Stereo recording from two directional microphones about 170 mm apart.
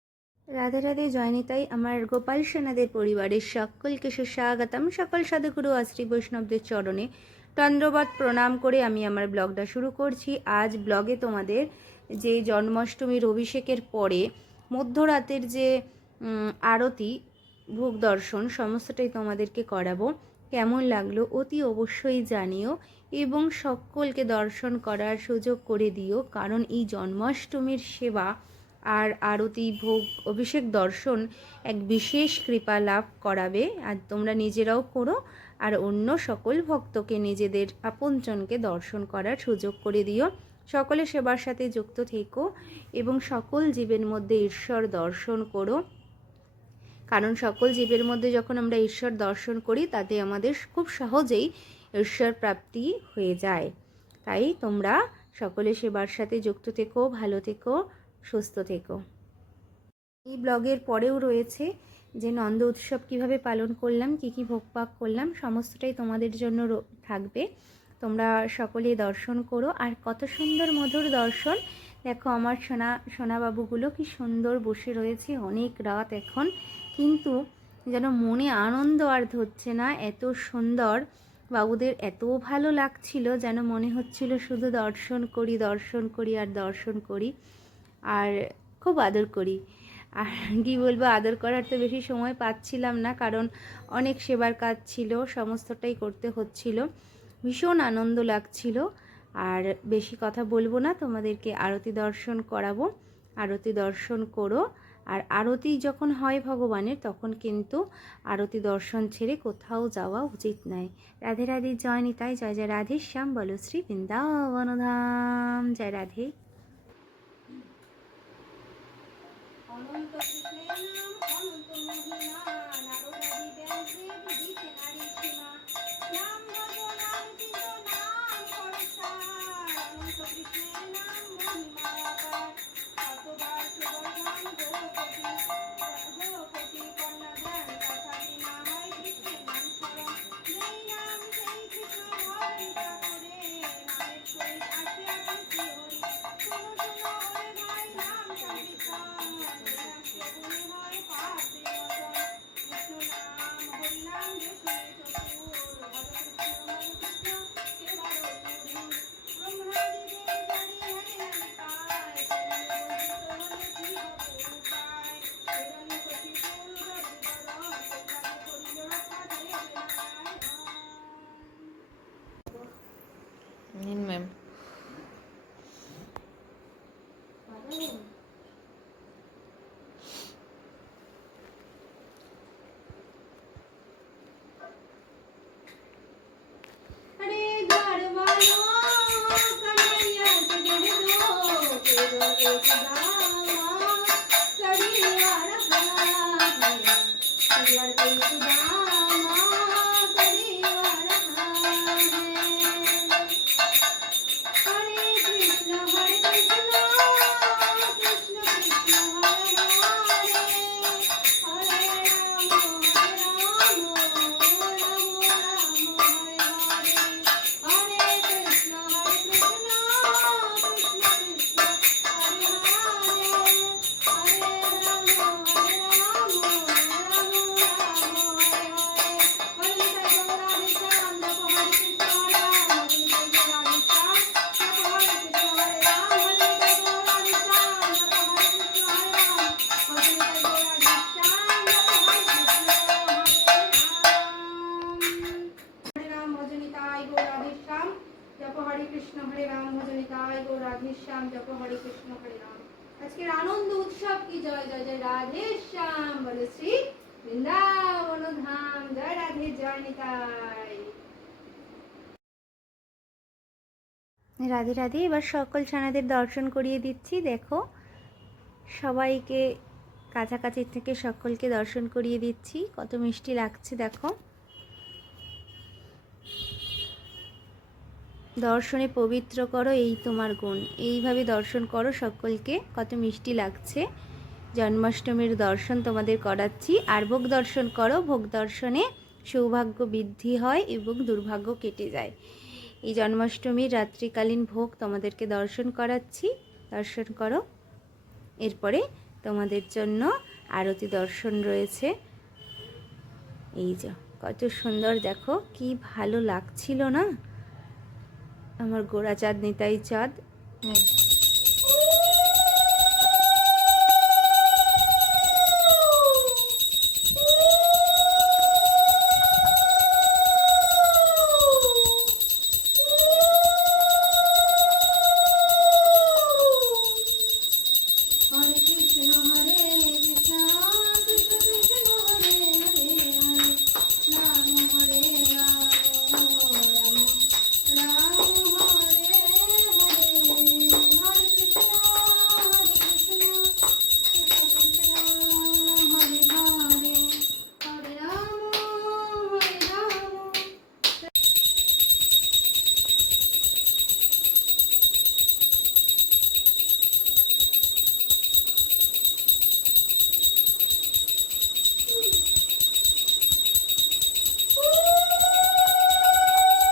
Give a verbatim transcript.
রাধে রাধে জয়নিতাই আমার গোপাল সেনাদের পরিবারের সকলকে সুস্বাগতম। সকল সাধুগুরু আশ্রী বৈষ্ণবদের চরণে দণ্ডবত প্রণাম করে আমি আমার ব্লগটা শুরু করছি। আজ ব্লগে তোমাদের যে জন্মাষ্টমীর অভিষেকের পরে মধ্যরাতের যে আরতি ভোগ দর্শন সমস্তটাই তোমাদেরকে করাবো। কেমন লাগলো অতি অবশ্যই জানিও এবং সকলকে দর্শন করার সুযোগ করে দিও, কারণ এই জন্মাষ্টমীর সেবা আর আরতি ভোগ অভিষেক দর্শন এক বিশেষ কৃপা লাভ করাবে। আর তোমরা নিজেরাও করো আর অন্য সকল ভক্তকে নিজেদের আপনজনকে দর্শন করার সুযোগ করে দিও। সকলে সেবার সাথে যুক্ত থেকো এবং সকল জীবের মধ্যে ঈশ্বর দর্শন করো, কারণ সকল জীবের মধ্যে যখন আমরা ঈশ্বর দর্শন করি তাতে আমাদের খুব সহজেই ঈশ্বর প্রাপ্তি হয়ে যায়। তাই তোমরা সকলে সেবার সাথে যুক্ত থেকো, ভালো থেকো, সুস্থ থেকো। এই ব্লগের পরেও রয়েছে যে নন্দ উৎসব কিভাবে পালন করলাম, কি কি ভোগ পাক করলাম, সমস্তটাই তোমাদের জন্য থাকবে। তোমরা সকলে দর্শন করো। আর কত সুন্দর মধুর দর্শন, দেখো আমার সোনা সোনাবাবুগুলো কি সুন্দর বসে রয়েছে। অনেক রাত এখন, কিন্তু যেন মনে আনন্দ আর ধরছে না, এত সুন্দর বাবুদের এত ভালো লাগছিল, যেন মনে হচ্ছিল শুধু দর্শন করি দর্শন করি আর দর্শন করি আর খুব আদর করি। আর কি বলবো, আদর করার তো বেশি সময় পাচ্ছিলাম না, কারণ অনেক সেবার কাজ ছিল, সমস্তটাই করতে হচ্ছিল। ভীষণ আনন্দ লাগছিল। আর বেশি কথা বলবো না, তোমাদেরকে আরতি দর্শন করাবো। আরতি দর্শন করো। আর আরতি যখন হয় ভগবানের, তখন কিন্তু আরতি দর্শন ছেড়ে কোথাও যাওয়া উচিত নয়। রাধে রাধে জয় নিতাই, জয় জয় রাধে শ্যাম বলো শ্রী বৃন্দাবনধাম, জয় রাধে। ম্যাম আজকের আনন্দ উৎসব কি জয় জয় জয় রাধে শ্যাম বলে শ্রী বৃন্দাবন ধাম জয় রাধে জয় নিতাই রাধে রাধে। এবার সকল ছানাদের দর্শন করিয়ে দিচ্ছি। দেখো সবাইকে কাছাকাছি থেকে সকলকে দর্শন করিয়ে দিচ্ছি, কত মিষ্টি লাগছে। দেখো দর্শনে পবিত্র করো এই তোমার গুণ, এইভাবে দর্শন করো সকলকে, কত মিষ্টি লাগছে। জন্মাষ্টমীর দর্শন তোমাদের করাচ্ছি। আর ভোগ দর্শন করো, ভোগ দর্শনে সৌভাগ্য বৃদ্ধি হয় এবং দুর্ভাগ্য কেটে যায়। এই জন্মাষ্টমীর রাত্রিকালীন ভোগ তোমাদেরকে দর্শন করাচ্ছি, দর্শন করো। এরপরে তোমাদের জন্য আরতি দর্শন রয়েছে। এই যে কত সুন্দর, দেখো কি ভালো লাগছিল না আমার গোড়া চাঁদ নিতাই চাঁদ।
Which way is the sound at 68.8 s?
10° right (ahead or behind).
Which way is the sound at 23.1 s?
5° right (ahead or behind).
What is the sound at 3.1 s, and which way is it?
A woman's voice, centre (ahead or behind).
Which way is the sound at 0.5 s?
20° right (ahead or behind).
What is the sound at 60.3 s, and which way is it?
Speech, 15° right (ahead or behind).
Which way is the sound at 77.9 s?
5° right (ahead or behind).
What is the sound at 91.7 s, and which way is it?
A woman's voice, 10° right (ahead or behind).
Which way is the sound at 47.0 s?
5° right (ahead or behind).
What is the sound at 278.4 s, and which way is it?
A woman's voice, centre (ahead or behind).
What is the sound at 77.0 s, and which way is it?
A woman's voice, 20° right (ahead or behind).